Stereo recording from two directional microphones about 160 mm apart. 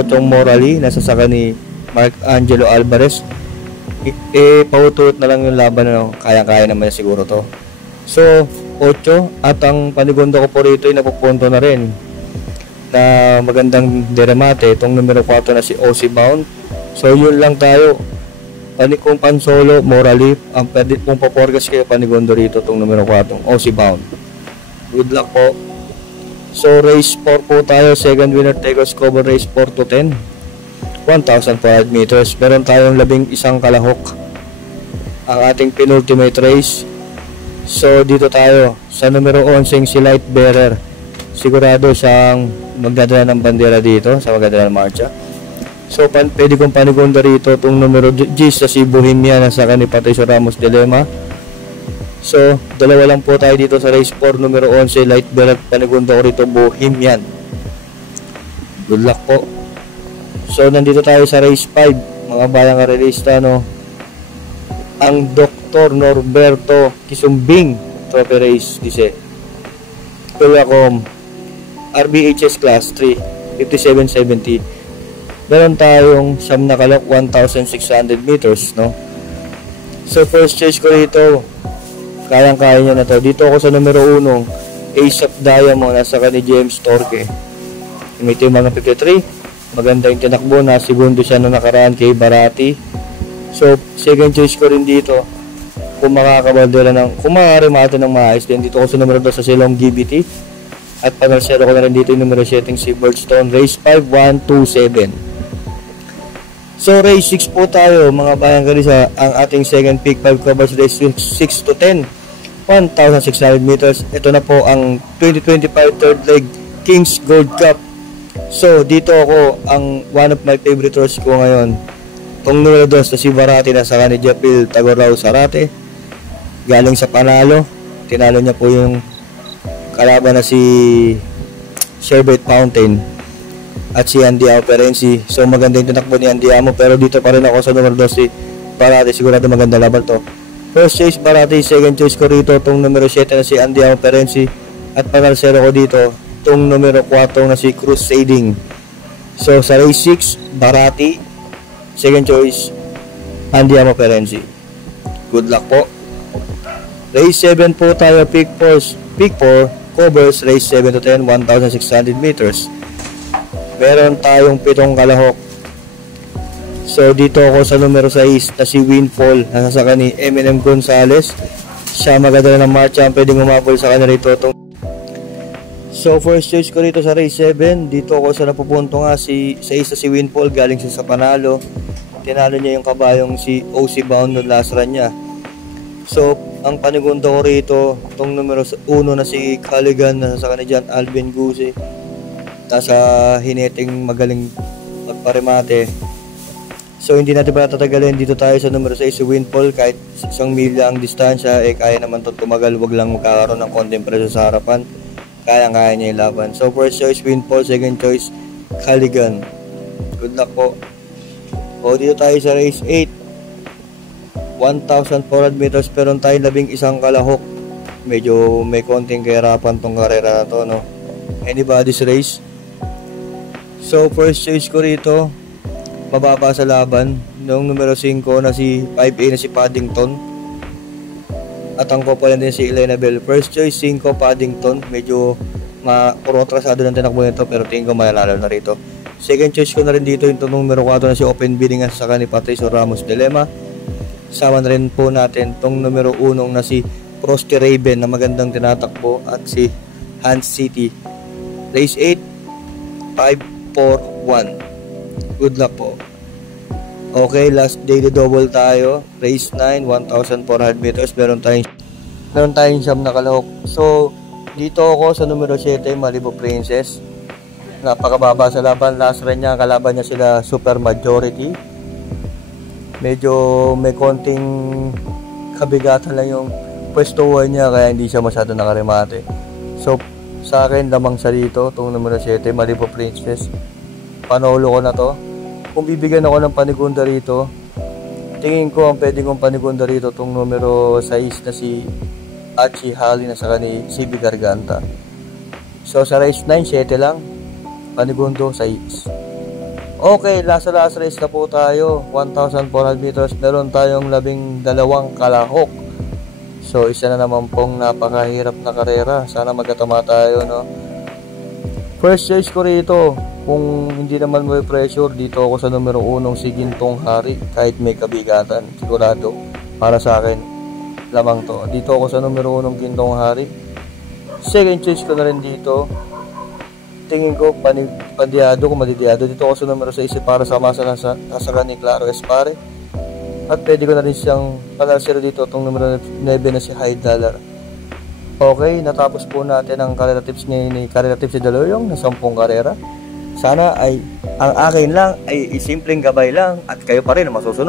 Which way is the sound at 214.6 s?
40° left (ahead or behind).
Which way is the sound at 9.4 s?
70° left (ahead or behind).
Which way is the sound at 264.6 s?
30° left (ahead or behind).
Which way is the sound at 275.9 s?
30° left (ahead or behind).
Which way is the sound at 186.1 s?
60° left (ahead or behind).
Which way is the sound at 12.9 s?
90° left.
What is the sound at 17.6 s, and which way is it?
A man's voice, 75° left (ahead or behind).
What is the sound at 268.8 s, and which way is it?
Speech, 5° left (ahead or behind).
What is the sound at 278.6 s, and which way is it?
A man's voice, 30° left (ahead or behind).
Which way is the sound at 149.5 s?
60° left (ahead or behind).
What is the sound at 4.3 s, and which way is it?
A man's voice, 65° left (ahead or behind).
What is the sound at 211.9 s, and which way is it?
A man's voice, 50° left (ahead or behind).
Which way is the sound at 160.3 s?
60° left (ahead or behind).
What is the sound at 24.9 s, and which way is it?
Speech, 65° left (ahead or behind).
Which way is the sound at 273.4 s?
35° left (ahead or behind).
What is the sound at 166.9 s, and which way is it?
A man's voice, 60° left (ahead or behind).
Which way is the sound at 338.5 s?
25° left (ahead or behind).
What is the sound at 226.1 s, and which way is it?
A man's voice, 75° left (ahead or behind).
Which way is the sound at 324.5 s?
35° left (ahead or behind).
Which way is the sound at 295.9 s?
30° left (ahead or behind).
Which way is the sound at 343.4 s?
40° left (ahead or behind).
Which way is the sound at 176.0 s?
55° left (ahead or behind).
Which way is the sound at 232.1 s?
60° left (ahead or behind).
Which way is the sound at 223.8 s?
65° left (ahead or behind).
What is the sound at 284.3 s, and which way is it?
A man's voice, 30° left (ahead or behind).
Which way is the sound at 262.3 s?
30° left (ahead or behind).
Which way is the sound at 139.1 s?
60° left (ahead or behind).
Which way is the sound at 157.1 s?
55° left (ahead or behind).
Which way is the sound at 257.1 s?
65° left (ahead or behind).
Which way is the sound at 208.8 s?
60° left (ahead or behind).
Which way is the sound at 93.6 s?
60° left (ahead or behind).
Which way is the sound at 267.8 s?
35° left (ahead or behind).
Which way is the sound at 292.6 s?
30° left (ahead or behind).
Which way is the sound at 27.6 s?
65° left (ahead or behind).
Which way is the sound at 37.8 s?
65° left (ahead or behind).